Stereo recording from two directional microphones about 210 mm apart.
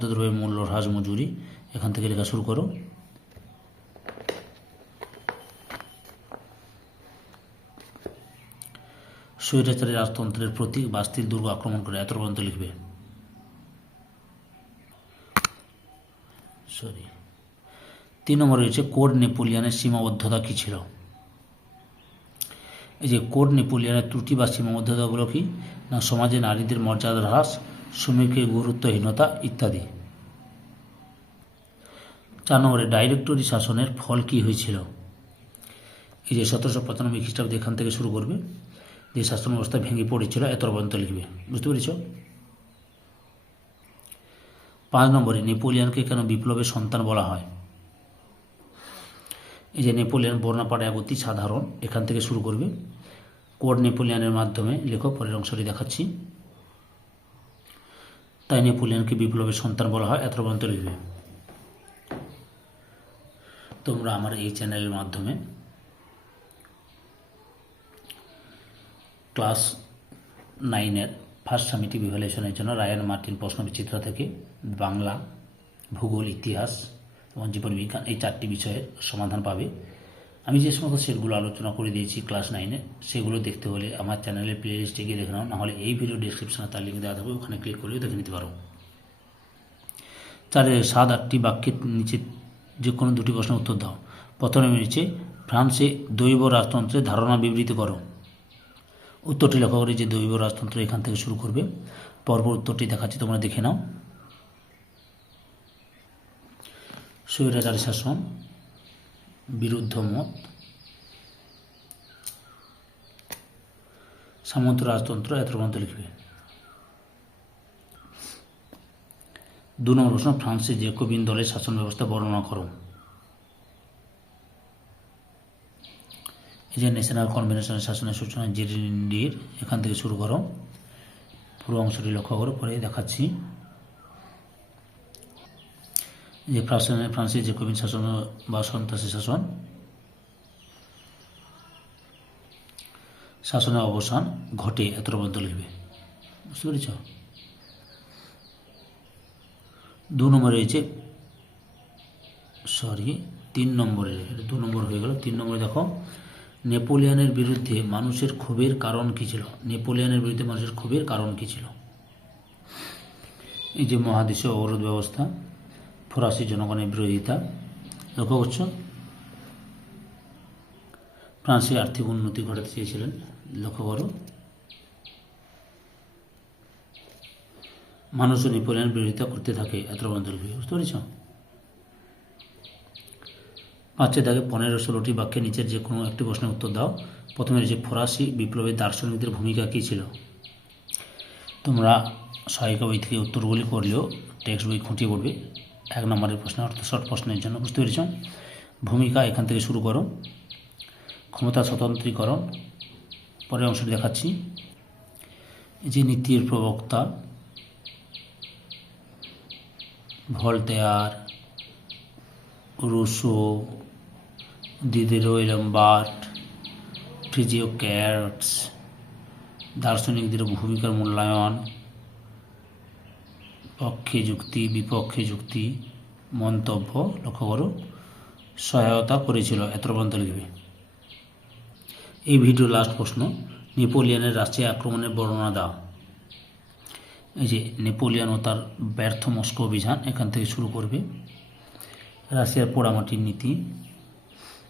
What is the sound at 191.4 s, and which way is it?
Bird, centre (ahead or behind).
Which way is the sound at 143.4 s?
Centre (ahead or behind).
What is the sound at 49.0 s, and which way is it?
Speech, centre (ahead or behind).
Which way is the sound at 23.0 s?
Centre (ahead or behind).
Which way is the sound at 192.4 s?
Centre (ahead or behind).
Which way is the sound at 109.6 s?
Centre (ahead or behind).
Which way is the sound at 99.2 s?
5° left (ahead or behind).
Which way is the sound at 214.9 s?
Centre (ahead or behind).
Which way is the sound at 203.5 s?
5° right (ahead or behind).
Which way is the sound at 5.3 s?
65° right (ahead or behind).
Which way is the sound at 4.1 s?
55° right (ahead or behind).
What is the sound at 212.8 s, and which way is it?
Speech, centre (ahead or behind).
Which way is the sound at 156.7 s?
Centre (ahead or behind).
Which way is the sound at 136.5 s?
Centre (ahead or behind).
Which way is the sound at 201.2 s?
5° right (ahead or behind).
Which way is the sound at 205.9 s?
Centre (ahead or behind).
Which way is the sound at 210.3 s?
Centre (ahead or behind).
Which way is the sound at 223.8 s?
Centre (ahead or behind).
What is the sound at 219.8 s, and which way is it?
Speech, centre (ahead or behind).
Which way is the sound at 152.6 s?
Centre (ahead or behind).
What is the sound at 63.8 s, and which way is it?
Speech, centre (ahead or behind).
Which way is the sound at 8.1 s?
55° right (ahead or behind).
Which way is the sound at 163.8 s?
5° right (ahead or behind).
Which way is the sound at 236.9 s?
Centre (ahead or behind).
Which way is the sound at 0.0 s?
Centre (ahead or behind).